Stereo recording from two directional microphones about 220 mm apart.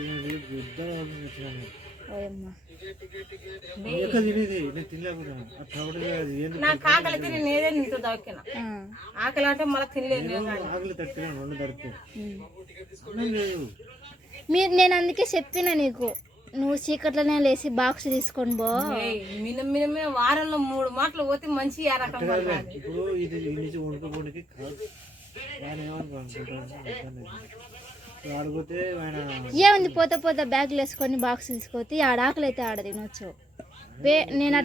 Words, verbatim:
నాకు ఆకలి తిని నేనే నీతో దక్కినా ఆకలి అంటే మళ్ళీ తినలేదు. మీరు నేను అందుకే చెప్పినా నీకు నువ్వు చీకట్లోనే లేచి బాక్స్ తీసుకొని పో. మినిమం మినిమం వారంలో మూడు మాటలు పోతే మంచి ఆ రకం ఏముంది పోతే పోతే బ్యాగులు వేసుకొని బాక్స్ తీసుకొచ్చి ఆడ ఆకలి అయితే ఆడ తినొచ్చు. నేను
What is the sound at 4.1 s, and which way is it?
Speech, 35° right (ahead or behind).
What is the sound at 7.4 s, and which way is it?
Speech, 5° right (ahead or behind).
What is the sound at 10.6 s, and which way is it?
Speech, 35° right (ahead or behind).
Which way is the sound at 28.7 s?
30° right (ahead or behind).